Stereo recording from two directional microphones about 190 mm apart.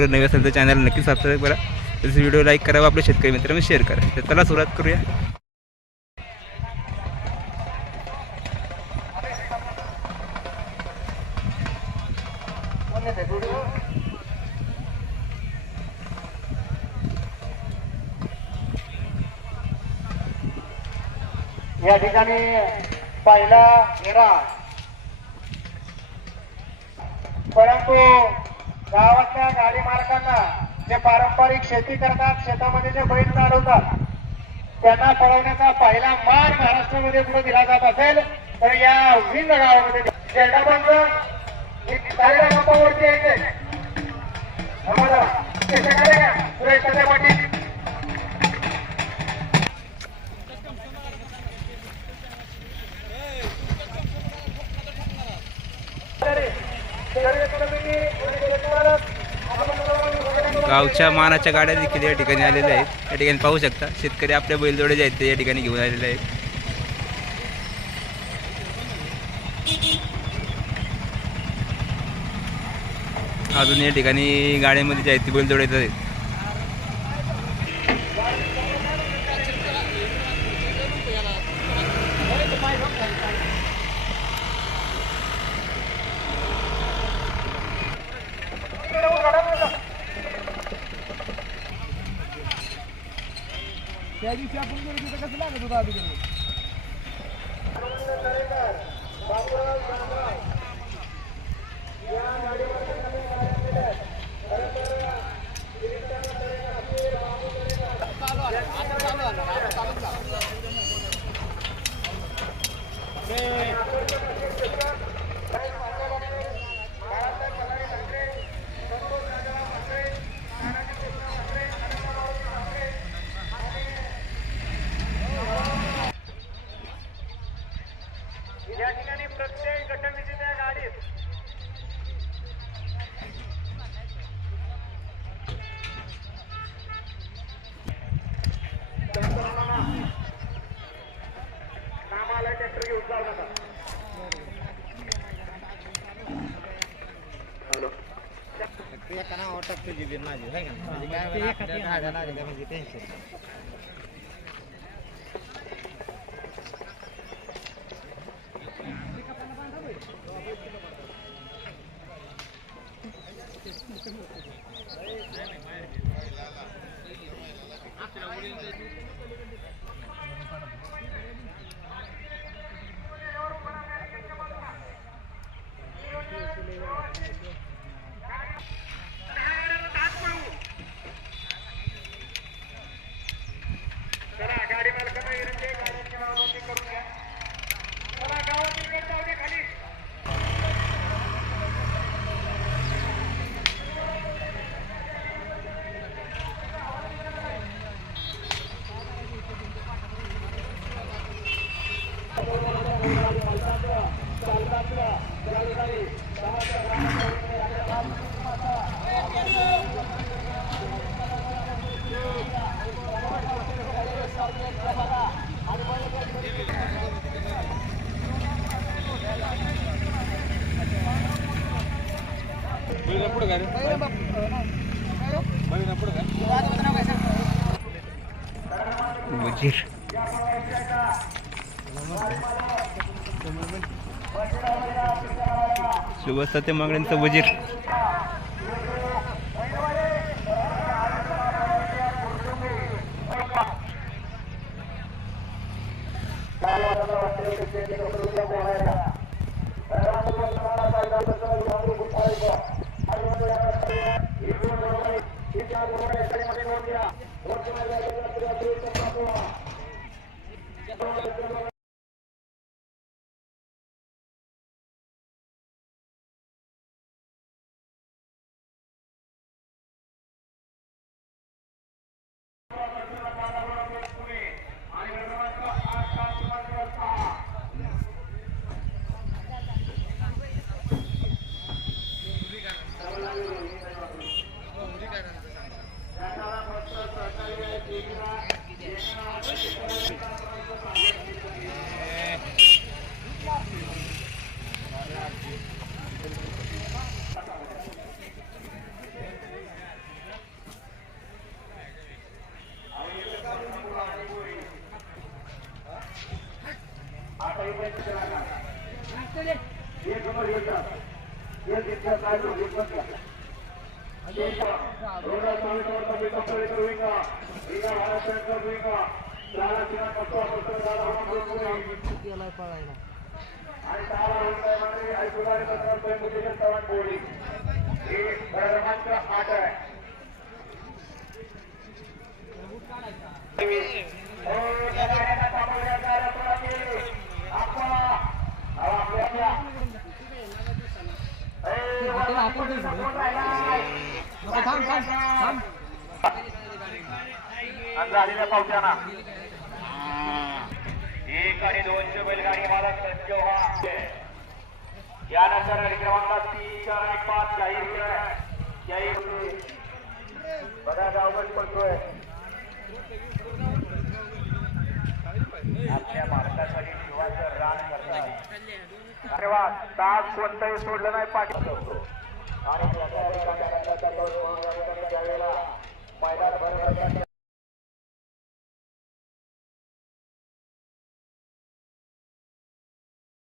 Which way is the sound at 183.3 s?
50° right (ahead or behind).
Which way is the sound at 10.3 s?
5° right (ahead or behind).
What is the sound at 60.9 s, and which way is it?
Speech, centre (ahead or behind).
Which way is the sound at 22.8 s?
55° left (ahead or behind).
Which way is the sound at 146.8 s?
70° right (ahead or behind).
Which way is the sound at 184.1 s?
60° right (ahead or behind).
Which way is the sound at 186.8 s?
35° right (ahead or behind).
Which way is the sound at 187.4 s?
20° right (ahead or behind).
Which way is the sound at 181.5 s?
55° right (ahead or behind).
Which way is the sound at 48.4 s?
75° right (ahead or behind).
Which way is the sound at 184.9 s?
55° right (ahead or behind).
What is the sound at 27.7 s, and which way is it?
Speech, 55° right (ahead or behind).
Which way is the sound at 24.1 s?
45° left (ahead or behind).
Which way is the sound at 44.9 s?
70° right (ahead or behind).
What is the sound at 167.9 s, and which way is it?
Speech, 20° right (ahead or behind).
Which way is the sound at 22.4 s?
35° left (ahead or behind).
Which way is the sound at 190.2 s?
40° left (ahead or behind).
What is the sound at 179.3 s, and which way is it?
Sheep, 60° right (ahead or behind).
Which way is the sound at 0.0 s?
Centre (ahead or behind).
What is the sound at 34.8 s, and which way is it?
A man's voice, 80° right.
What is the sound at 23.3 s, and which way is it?
Speech, 40° left (ahead or behind).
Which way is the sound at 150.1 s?
25° left (ahead or behind).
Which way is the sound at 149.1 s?
25° left (ahead or behind).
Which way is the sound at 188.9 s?
65° right (ahead or behind).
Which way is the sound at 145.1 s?
90° right.